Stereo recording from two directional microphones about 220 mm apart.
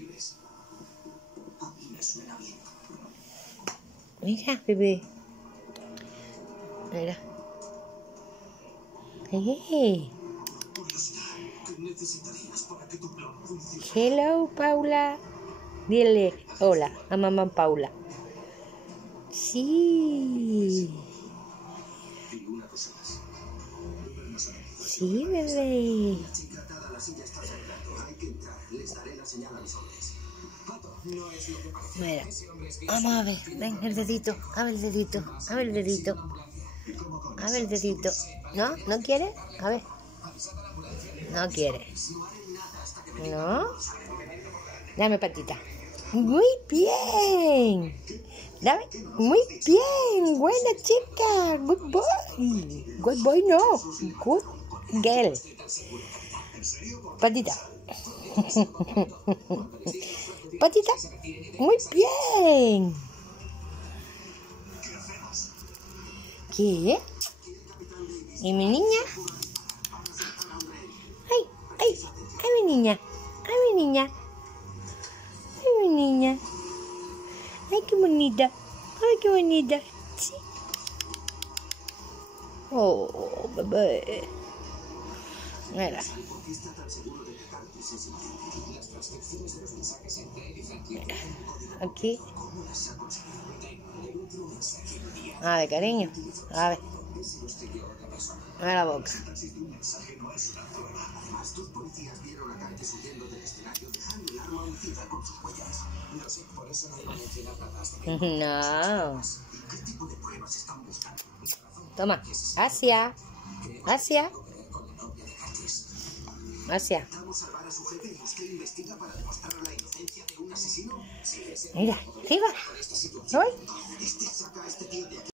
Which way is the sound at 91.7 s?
10° left (ahead or behind).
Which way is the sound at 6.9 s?
Centre (ahead or behind).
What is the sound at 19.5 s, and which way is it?
Speech, centre (ahead or behind).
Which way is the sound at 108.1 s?
20° left (ahead or behind).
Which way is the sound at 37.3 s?
5° left (ahead or behind).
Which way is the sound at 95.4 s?
10° left (ahead or behind).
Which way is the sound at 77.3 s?
10° left (ahead or behind).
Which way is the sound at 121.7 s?
10° left (ahead or behind).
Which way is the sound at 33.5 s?
10° left (ahead or behind).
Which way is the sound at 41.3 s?
5° left (ahead or behind).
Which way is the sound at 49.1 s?
20° left (ahead or behind).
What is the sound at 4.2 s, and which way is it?
Speech, 10° left (ahead or behind).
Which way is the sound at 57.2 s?
20° left (ahead or behind).